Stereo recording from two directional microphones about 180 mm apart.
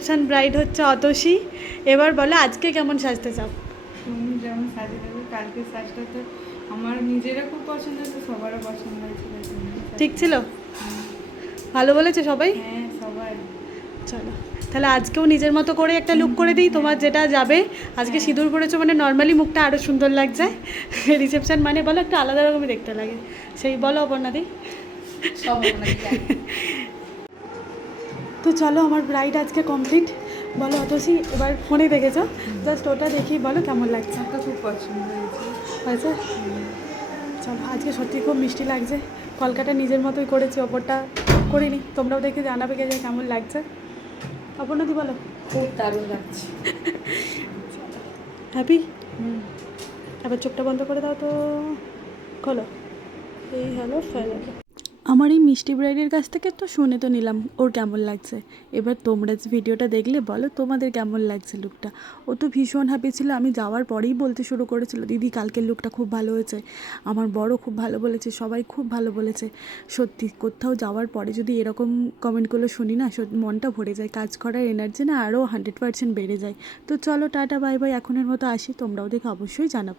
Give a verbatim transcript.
Reception bride হচ্ছে অতসী। এবার বলো আজকে কেমন সাজতে চাও? তুমি যেমন সাজে দেবে, কালকে সাজটা তো আমার নিজেরও খুব পছন্দ হয়েছে, সবারও পছন্দ হয়েছিল। ঠিক ছিল? ভালো বলেছে সবাই? হ্যাঁ সবাই। চলো তাহলে আজকেও নিজের মতো করে একটা লুক করে দিই, তোমার যেটা যাবে। আজকে সিঁদুর পরেছো মানে নর্মালি মুখটা আরও সুন্দর লাগছে। রিসেপশন মানে বলো একটু আলাদা রকমই দেখতে লাগে, সেই বলো অপর্ণাদি। তো চলো আমার ব্রাইড আজকে কমপ্লিট। বলো অতসী, এবার ফোনে দেখেছো, জাস্ট ওটা দেখি বলো কেমন লাগছে। একটা খুব পছন্দ হয়েছে। হয়েছে? চলো আজকে সত্যি খুব মিষ্টি লাগছে। কলকাতা নিজের মতোই করেছি, ওপরটা করিনি। তোমরাও দেখে জানাবে কে যে কেমন লাগছে। অপর্ণাদি বলো। খুব দারুণ লাগছে। হ্যাপি? হুম। এবার চোখটা বন্ধ করে দাও তো, খোলো। এই হলো ফাইনাল। আমার এই মিষ্টি ব্রাইডের কাছ থেকে তো শুনে তো নিলাম ওর কেমন লাগছে। এবার তোমরা যে ভিডিওটা দেখলে বলো তোমাদের কেমন লাগছে লুকটা। ও তো ভীষণ হ্যাপি ছিল, আমি যাওয়ার পরেই বলতে শুরু করেছিল, দিদি কালকের লুকটা খুব ভালো হয়েছে। আমার বড় খুব ভালো বলেছে, সবাই খুব ভালো বলেছে। সত্যি কোথাও যাওয়ার পরে যদি এরকম কমেন্টগুলো শুনি না, মনটা ভরে যায়, কাজ করার এনার্জি না আরও হান্ড্রেড পার্সেন্ট বেড়ে যায়। তো চলো টাটা বাই বাই, এখনের মতো আসি। তোমরাও দেখে অবশ্যই জানাবো।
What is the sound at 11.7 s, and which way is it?
A woman's voice, 10° left (ahead or behind).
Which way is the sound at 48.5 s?
40° left (ahead or behind).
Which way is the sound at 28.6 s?
20° left (ahead or behind).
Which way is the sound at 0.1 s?
5° left (ahead or behind).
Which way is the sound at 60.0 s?
25° right (ahead or behind).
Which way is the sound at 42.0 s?
20° left (ahead or behind).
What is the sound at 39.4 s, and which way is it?
A woman's voice, 25° left (ahead or behind).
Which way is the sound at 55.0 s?
25° right (ahead or behind).